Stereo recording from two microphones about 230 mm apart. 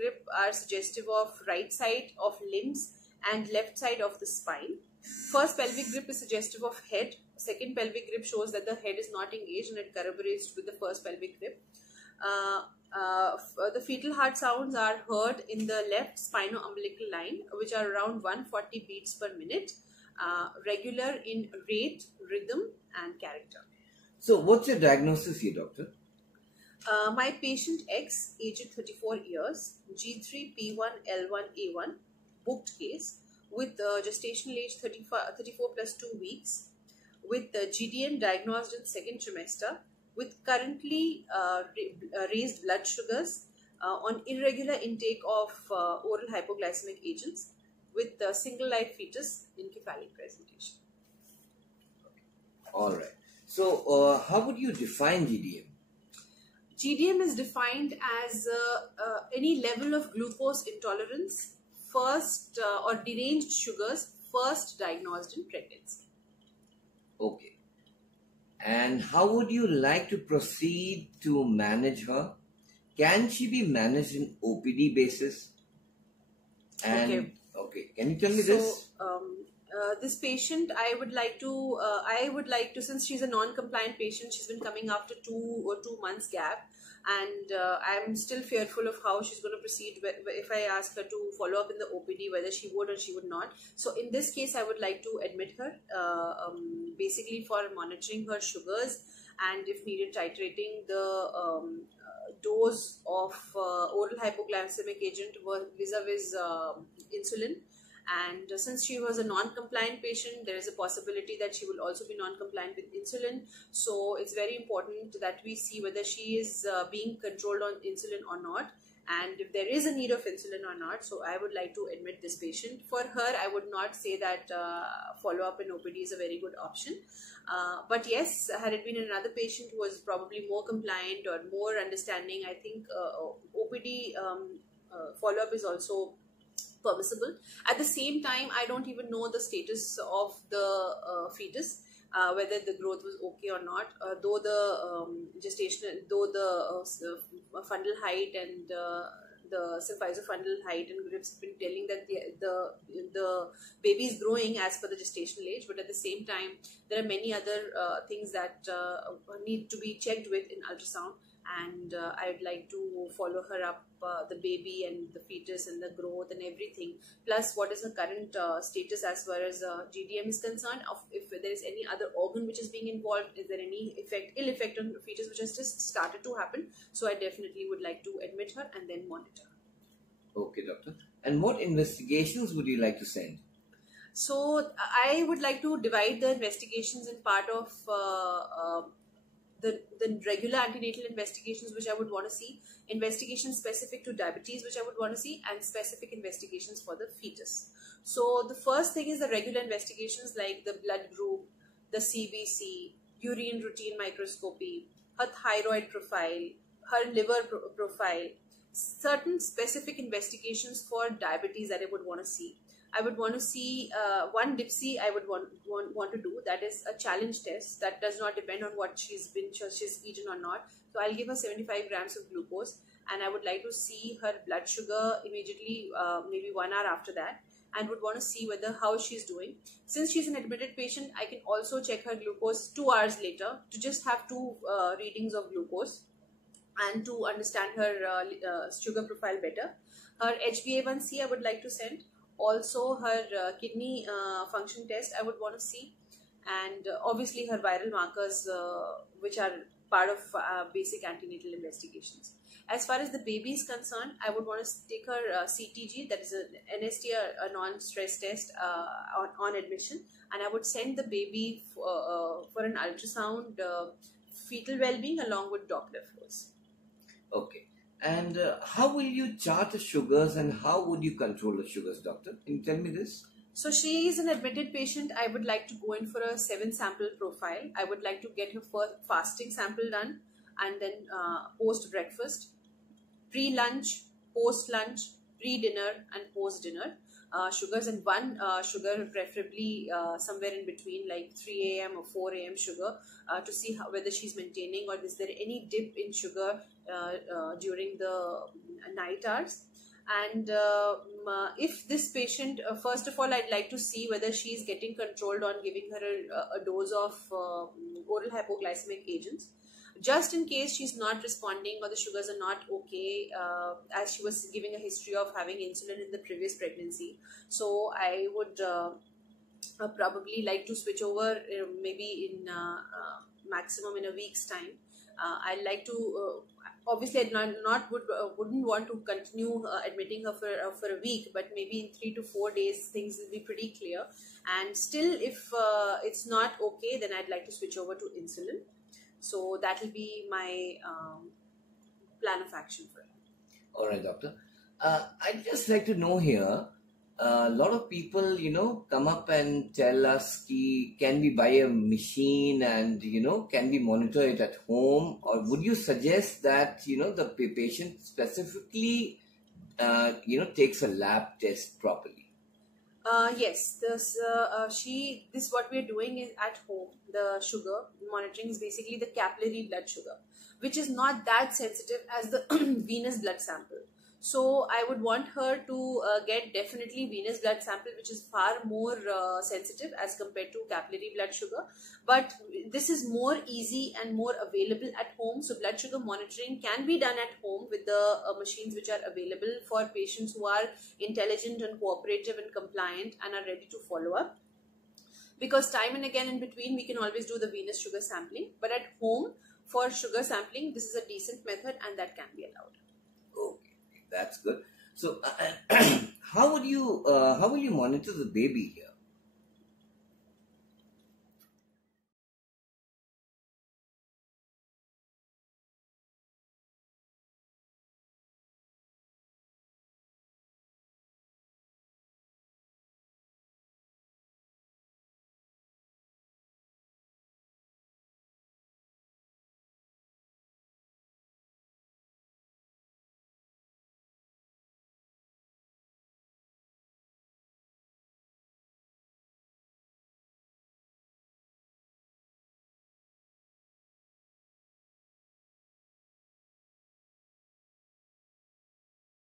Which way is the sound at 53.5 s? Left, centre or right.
Left.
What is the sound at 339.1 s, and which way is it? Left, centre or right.
Speech, centre.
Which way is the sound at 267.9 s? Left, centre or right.
Left.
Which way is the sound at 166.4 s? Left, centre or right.
Centre.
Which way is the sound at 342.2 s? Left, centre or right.
Centre.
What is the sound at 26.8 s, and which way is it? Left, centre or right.
Speech, centre.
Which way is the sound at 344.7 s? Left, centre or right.
Left.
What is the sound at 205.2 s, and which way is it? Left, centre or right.
A woman's voice, centre.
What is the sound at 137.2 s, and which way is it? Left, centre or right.
A woman's voice, centre.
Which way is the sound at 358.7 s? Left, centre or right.
Left.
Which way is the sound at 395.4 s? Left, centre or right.
Centre.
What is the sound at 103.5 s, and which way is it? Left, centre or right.
A woman's voice, centre.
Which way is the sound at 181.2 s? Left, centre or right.
Left.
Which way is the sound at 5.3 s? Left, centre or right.
Centre.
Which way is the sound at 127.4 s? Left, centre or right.
Centre.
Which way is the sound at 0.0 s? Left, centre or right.
Centre.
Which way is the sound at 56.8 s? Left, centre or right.
Centre.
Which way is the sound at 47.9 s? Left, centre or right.
Centre.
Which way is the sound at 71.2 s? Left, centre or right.
Left.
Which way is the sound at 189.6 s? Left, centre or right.
Centre.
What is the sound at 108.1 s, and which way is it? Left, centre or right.
A woman's voice, centre.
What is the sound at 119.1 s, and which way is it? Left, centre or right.
A woman's voice, centre.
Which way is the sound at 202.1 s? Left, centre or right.
Centre.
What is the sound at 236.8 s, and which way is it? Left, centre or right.
A woman's voice, centre.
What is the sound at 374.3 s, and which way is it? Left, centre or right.
Speech, centre.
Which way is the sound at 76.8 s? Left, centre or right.
Left.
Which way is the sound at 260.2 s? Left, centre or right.
Centre.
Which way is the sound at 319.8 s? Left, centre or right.
Centre.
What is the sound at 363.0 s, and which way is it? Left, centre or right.
Speech, centre.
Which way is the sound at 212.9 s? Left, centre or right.
Centre.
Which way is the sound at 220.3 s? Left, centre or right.
Centre.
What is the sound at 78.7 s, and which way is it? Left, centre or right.
Speech, centre.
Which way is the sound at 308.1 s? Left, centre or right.
Centre.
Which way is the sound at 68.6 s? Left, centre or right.
Left.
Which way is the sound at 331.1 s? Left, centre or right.
Centre.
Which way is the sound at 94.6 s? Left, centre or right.
Centre.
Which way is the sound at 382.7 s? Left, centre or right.
Centre.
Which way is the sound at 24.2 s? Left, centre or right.
Left.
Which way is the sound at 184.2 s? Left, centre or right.
Centre.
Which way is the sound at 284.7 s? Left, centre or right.
Centre.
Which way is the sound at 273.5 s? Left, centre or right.
Centre.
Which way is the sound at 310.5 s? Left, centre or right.
Centre.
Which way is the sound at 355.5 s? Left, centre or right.
Left.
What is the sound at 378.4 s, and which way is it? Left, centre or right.
Speech, centre.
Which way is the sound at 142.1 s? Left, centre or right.
Centre.